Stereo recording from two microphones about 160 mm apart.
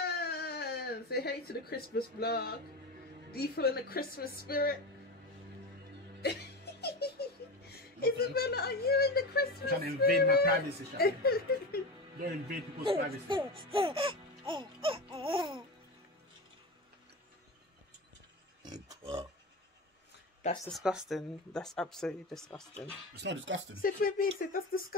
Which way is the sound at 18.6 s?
25° right (ahead or behind).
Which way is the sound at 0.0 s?
90° left.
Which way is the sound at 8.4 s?
85° left.